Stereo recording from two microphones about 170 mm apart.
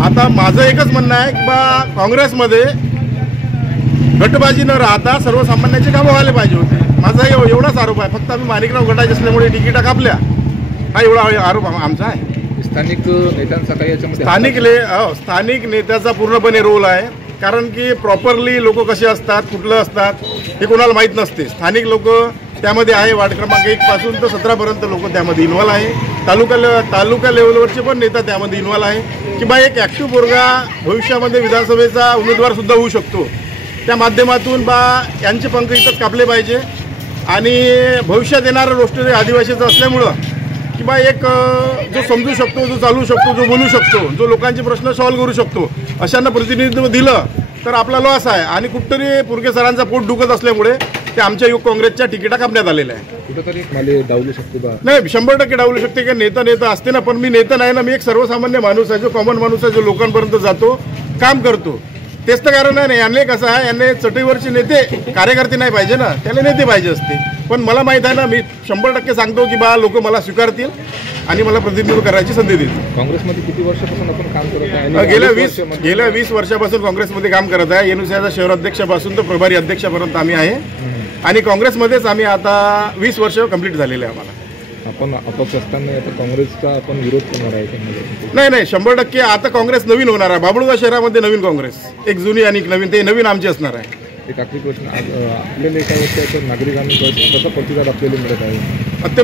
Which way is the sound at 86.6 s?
55° left (ahead or behind).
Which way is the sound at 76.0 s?
Centre (ahead or behind).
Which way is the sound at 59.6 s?
5° right (ahead or behind).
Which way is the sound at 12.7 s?
60° left (ahead or behind).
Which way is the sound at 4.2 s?
Centre (ahead or behind).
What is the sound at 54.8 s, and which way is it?
A man's voice, centre (ahead or behind).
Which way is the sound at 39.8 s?
Centre (ahead or behind).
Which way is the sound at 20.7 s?
Centre (ahead or behind).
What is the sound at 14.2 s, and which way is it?
A man's voice, centre (ahead or behind).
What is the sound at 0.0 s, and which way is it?
A man's voice, centre (ahead or behind).